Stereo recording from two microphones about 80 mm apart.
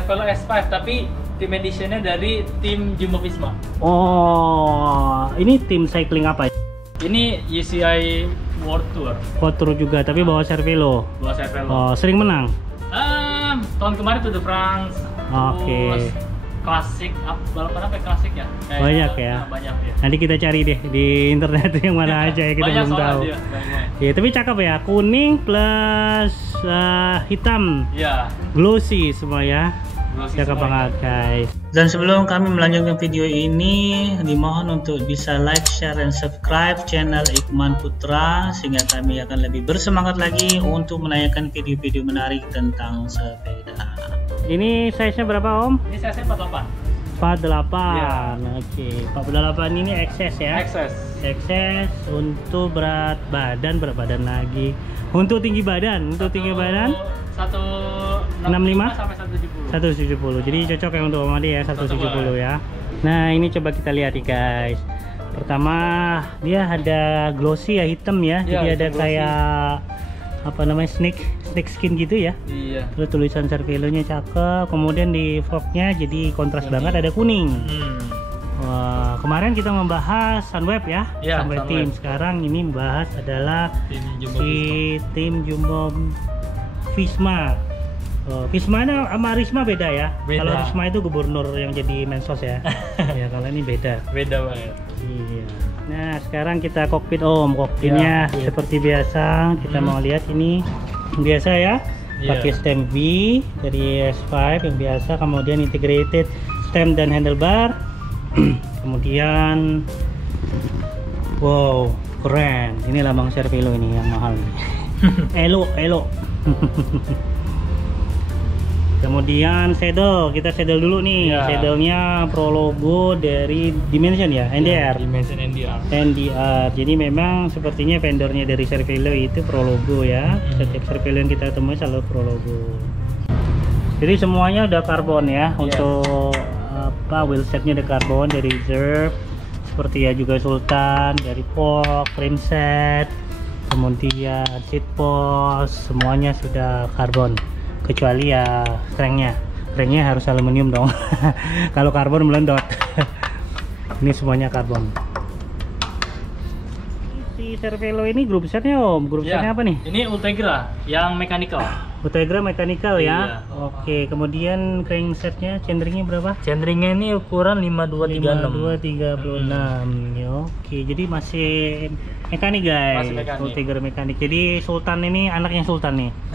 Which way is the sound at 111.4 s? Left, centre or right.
Left.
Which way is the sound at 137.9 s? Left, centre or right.
Centre.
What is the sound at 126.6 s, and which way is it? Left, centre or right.
Speech, left.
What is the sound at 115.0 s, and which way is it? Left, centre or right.
Speech, centre.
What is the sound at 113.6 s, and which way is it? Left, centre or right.
Speech, centre.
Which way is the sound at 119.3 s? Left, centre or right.
Left.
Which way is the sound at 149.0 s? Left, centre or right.
Left.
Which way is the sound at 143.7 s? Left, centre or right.
Centre.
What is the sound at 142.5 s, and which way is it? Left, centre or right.
Speech, right.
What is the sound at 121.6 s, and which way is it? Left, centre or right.
Speech, left.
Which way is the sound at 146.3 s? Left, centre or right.
Centre.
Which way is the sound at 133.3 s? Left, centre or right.
Centre.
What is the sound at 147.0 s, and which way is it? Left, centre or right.
Speech, centre.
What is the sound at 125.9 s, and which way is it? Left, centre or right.
Speech, centre.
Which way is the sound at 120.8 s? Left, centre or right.
Centre.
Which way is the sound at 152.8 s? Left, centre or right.
Centre.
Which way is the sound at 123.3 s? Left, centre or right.
Left.